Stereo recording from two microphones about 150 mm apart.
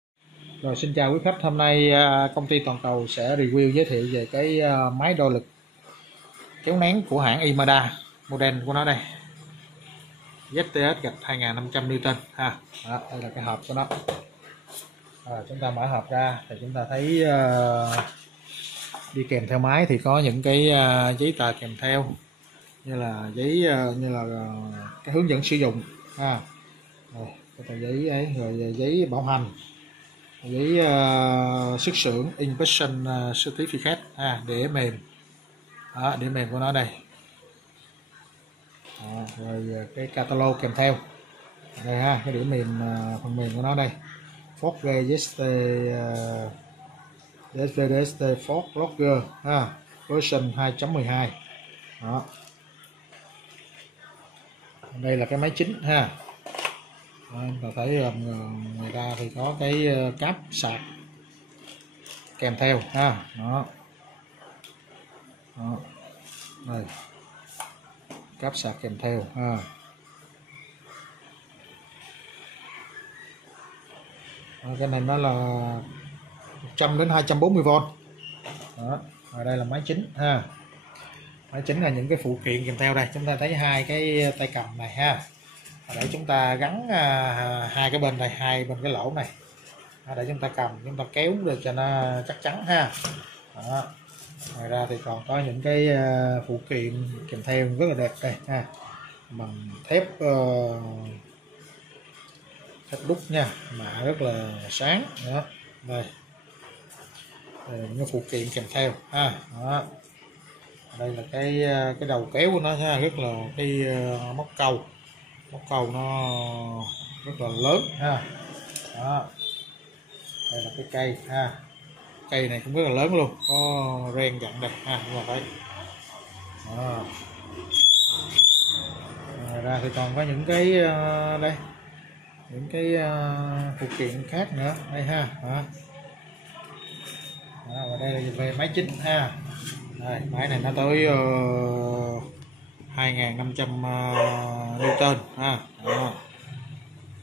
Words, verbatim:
Rồi, xin chào quý khách. Hôm nay công ty toàn cầu sẽ review giới thiệu về cái máy đo lực kéo nén của hãng Imada. Model của nó đây Z T S hai nghìn năm trăm Newton ha. Đó, đây là cái hộp của nó. À, chúng ta mở hộp ra thì chúng ta thấy uh, đi kèm theo máy thì có những cái uh, giấy tờ kèm theo, như là giấy uh, như là uh, cái hướng dẫn sử dụng ha. Rồi, cái tờ giấy ấy, rồi giấy bảo hành, giấy uh, xuất xưởng inspection uh, certificate ha, đĩa mềm. Đó, đĩa mềm của nó đây. Đó, rồi cái catalog kèm theo đây ha, cái đĩa mềm uh, phần mềm của nó đây. Ford giê ét tê uh, đê ét tê Ford Logger ha, version hai chấm mười hai. Đó, đây là cái máy chính ha. Đó, ta thấy là ngoài ra thì có cái cáp sạc kèm theo ha. Đó, đó. Đây, cáp sạc kèm theo ha. Đó, cái này nó là một trăm đến hai trăm bốn mươi vôn. Đó, ở đây là máy chính ha. Máy chính là những cái phụ kiện kèm theo đây. Chúng ta thấy hai cái tay cầm này ha, để chúng ta gắn uh, hai cái bên này, hai bên cái lỗ này để chúng ta cầm, chúng ta kéo được cho nó chắc chắn ha. Đó. Ngoài ra thì còn có những cái uh, phụ kiện kèm theo rất là đẹp đây ha, bằng thép uh, thép đúc nha, mạ rất là sáng. Đó, đây, đây những cái phụ kiện kèm theo ha. Đó, đây là cái cái đầu kéo của nó ha, rất là cái uh, móc câu móc câu nó rất là lớn ha. Đó, đây là cái cây ha, cây này cũng rất là lớn luôn, có ren dặn đây ha, các bạn thấy. Đó. Ngoài ra thì còn có những cái uh, đây những cái uh, phụ kiện khác nữa đây ha. Đó. Đó, và đây là về máy chính ha. Đây, máy này nó tới uh, hai nghìn năm trăm uh, Newton ha. Đó.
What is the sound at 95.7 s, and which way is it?
Speech, 90° right.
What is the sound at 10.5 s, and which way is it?
Speech, 40° right (ahead or behind).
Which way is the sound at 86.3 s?
90° right.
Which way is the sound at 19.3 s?
90° right.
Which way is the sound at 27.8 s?
80° right.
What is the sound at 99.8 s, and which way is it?
Speech, 75° right (ahead or behind).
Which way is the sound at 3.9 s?
50° right (ahead or behind).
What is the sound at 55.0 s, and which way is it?
Speech, 70° right (ahead or behind).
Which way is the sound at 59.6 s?
80° right.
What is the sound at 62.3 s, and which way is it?
Speech, 90° right.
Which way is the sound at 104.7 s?
90° right.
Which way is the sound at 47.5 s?
60° right (ahead or behind).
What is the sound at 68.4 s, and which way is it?
Speech, 85° right.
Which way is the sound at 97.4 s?
85° right.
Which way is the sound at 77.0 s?
60° right (ahead or behind).